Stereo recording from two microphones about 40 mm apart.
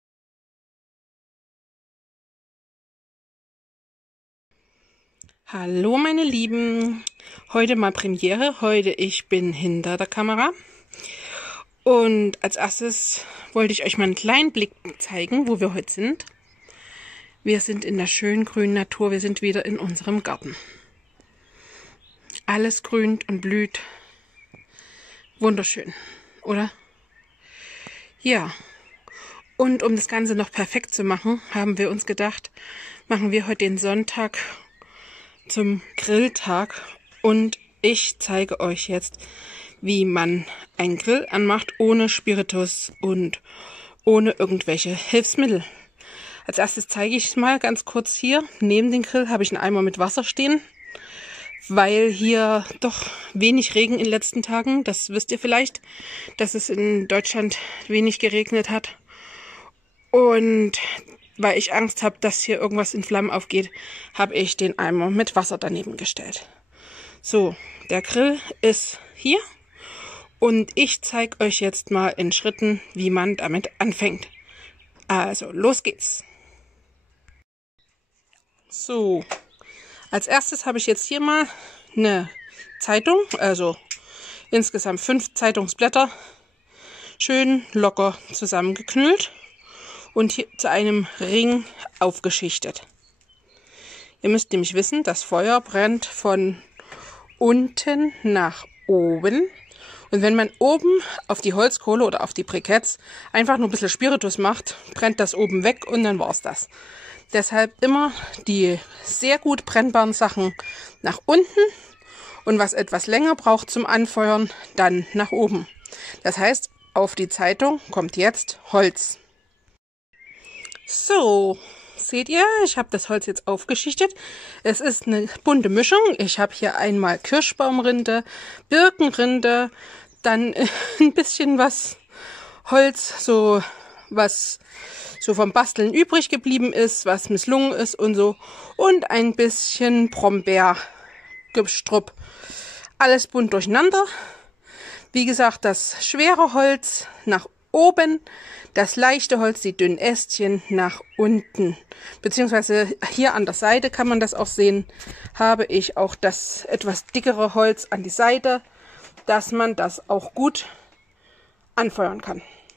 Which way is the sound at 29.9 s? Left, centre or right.
Right.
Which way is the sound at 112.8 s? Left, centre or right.
Centre.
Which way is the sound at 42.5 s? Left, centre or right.
Right.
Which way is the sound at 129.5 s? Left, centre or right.
Centre.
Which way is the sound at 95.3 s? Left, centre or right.
Centre.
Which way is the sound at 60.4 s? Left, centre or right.
Right.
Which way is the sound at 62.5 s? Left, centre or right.
Centre.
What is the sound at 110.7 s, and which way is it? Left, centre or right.
Speech, centre.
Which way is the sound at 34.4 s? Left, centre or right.
Centre.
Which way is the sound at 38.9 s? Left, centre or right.
Right.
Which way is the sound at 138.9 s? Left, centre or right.
Centre.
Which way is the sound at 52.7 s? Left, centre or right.
Right.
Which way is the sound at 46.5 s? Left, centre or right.
Right.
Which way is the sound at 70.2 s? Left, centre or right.
Right.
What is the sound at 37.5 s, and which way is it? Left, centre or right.
Speech, right.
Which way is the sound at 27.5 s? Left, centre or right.
Right.